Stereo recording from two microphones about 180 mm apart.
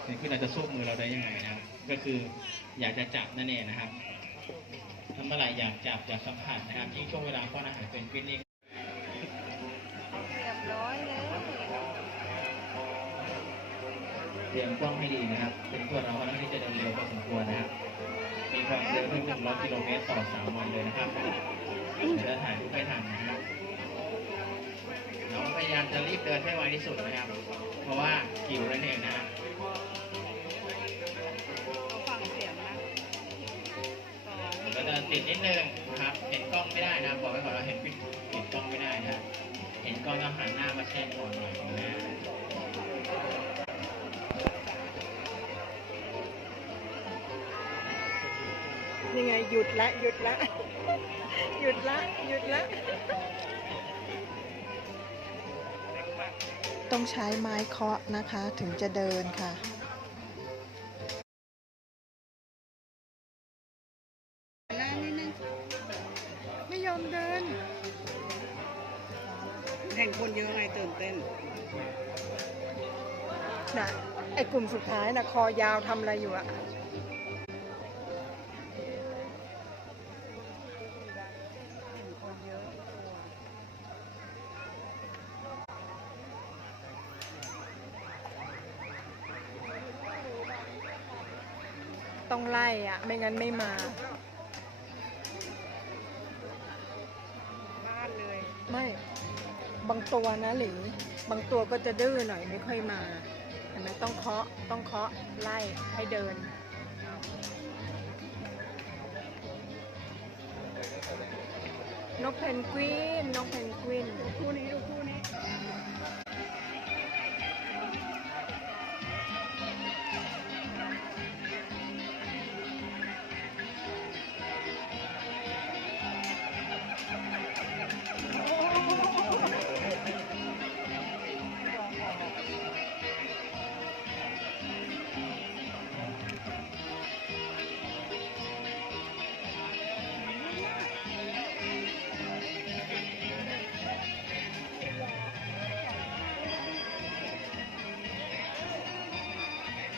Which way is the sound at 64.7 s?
55° right (ahead or behind).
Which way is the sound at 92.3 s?
10° right (ahead or behind).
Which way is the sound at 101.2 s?
15° right (ahead or behind).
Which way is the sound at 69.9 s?
55° right (ahead or behind).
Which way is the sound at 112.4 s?
10° right (ahead or behind).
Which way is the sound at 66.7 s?
5° right (ahead or behind).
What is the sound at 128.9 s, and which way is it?
Music, 45° left (ahead or behind).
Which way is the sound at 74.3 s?
10° right (ahead or behind).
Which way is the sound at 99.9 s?
25° right (ahead or behind).